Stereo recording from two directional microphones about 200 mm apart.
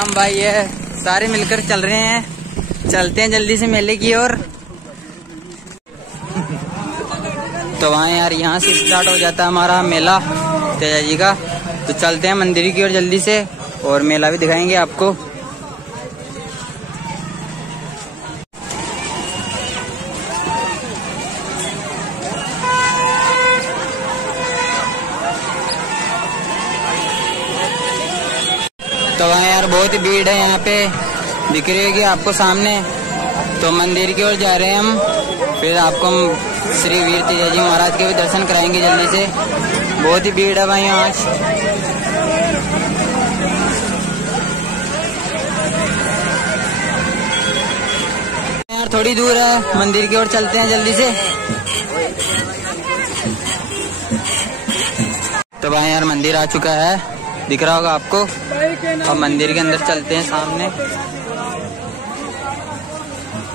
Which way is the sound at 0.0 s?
Centre (ahead or behind).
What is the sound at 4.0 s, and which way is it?
Speech, 5° left (ahead or behind).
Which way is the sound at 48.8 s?
25° right (ahead or behind).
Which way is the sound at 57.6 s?
10° right (ahead or behind).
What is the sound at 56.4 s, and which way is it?
Speech, 20° right (ahead or behind).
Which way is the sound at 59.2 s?
Centre (ahead or behind).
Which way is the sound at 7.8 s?
20° right (ahead or behind).